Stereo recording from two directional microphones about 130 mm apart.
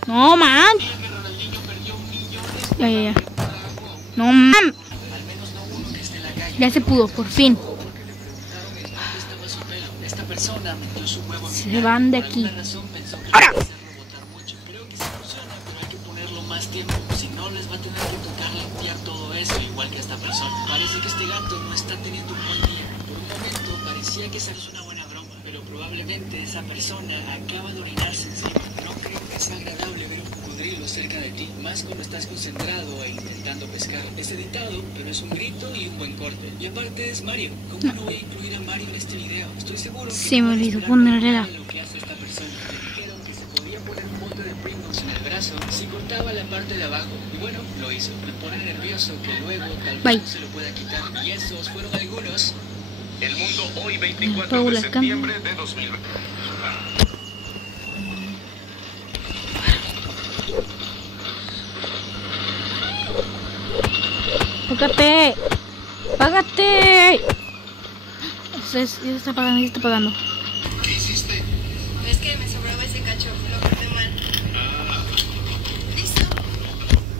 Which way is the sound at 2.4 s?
Centre (ahead or behind).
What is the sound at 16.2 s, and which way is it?
Vehicle, 45° right (ahead or behind).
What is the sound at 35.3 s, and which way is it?
Speech, 50° right (ahead or behind).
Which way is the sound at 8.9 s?
15° left (ahead or behind).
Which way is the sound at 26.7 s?
55° right (ahead or behind).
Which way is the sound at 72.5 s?
50° right (ahead or behind).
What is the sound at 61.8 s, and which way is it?
Vehicle, 40° right (ahead or behind).